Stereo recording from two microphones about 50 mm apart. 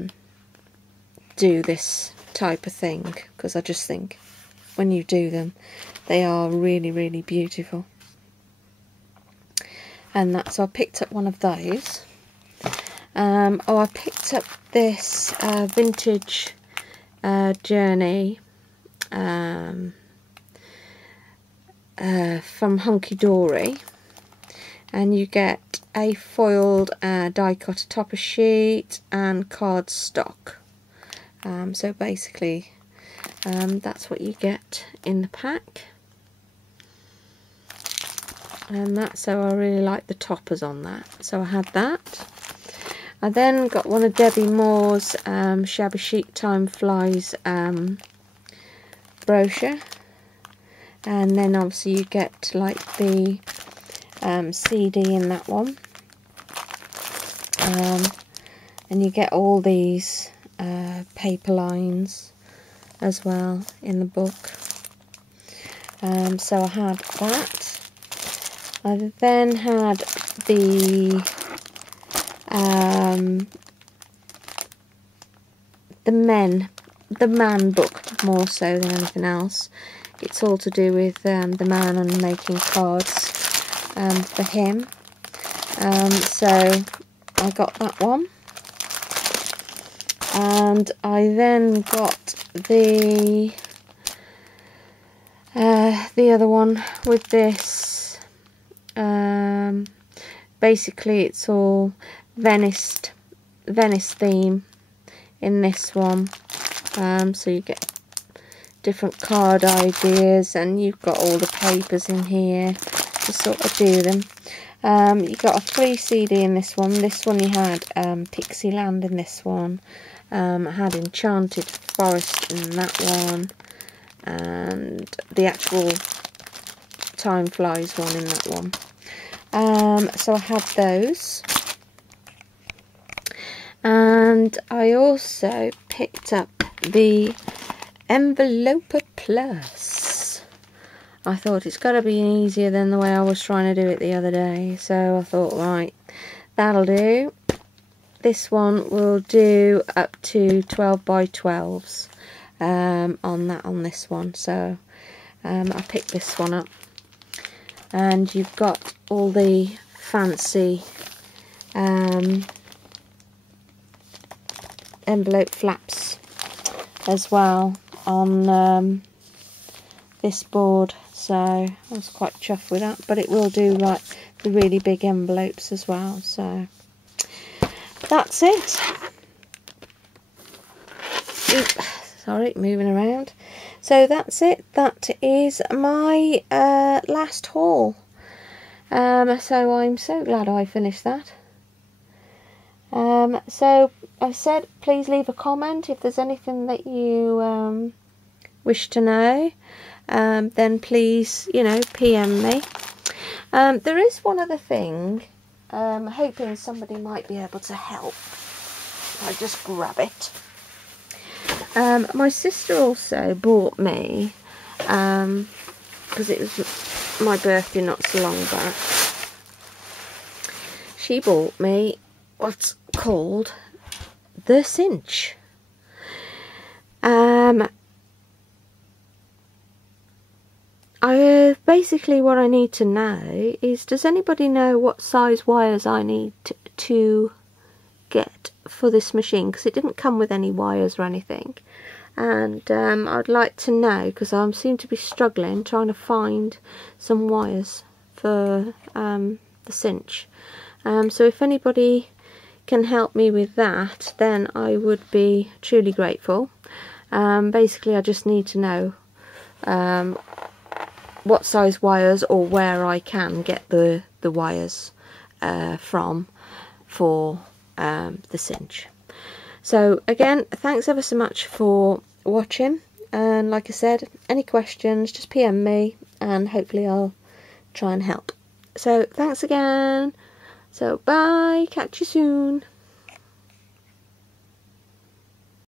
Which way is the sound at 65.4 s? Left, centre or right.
Centre.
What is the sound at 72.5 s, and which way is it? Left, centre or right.
Speech, right.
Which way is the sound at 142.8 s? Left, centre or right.
Centre.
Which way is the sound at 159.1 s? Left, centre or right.
Centre.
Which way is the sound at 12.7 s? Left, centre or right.
Centre.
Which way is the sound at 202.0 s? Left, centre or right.
Centre.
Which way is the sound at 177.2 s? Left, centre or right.
Centre.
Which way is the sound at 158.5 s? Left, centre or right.
Right.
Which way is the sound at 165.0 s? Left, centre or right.
Centre.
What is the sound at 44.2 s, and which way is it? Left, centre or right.
Speech, centre.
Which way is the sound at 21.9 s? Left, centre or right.
Centre.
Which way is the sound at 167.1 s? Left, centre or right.
Centre.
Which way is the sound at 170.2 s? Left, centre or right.
Centre.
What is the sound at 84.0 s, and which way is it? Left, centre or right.
Speech, centre.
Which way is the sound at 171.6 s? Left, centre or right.
Right.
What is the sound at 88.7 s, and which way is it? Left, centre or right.
Crumpling, centre.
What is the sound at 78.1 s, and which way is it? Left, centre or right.
Speech, right.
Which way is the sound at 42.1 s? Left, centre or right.
Centre.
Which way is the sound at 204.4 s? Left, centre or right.
Centre.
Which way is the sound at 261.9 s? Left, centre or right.
Right.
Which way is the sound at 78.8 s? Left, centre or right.
Right.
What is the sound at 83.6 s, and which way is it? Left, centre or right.
Crumpling, centre.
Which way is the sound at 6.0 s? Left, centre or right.
Centre.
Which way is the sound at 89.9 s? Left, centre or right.
Centre.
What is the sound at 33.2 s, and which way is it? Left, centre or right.
Speech, right.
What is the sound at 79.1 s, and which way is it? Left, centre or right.
Speech, centre.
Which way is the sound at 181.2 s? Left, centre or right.
Centre.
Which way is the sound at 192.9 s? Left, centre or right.
Centre.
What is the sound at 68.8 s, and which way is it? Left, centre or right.
Speech, centre.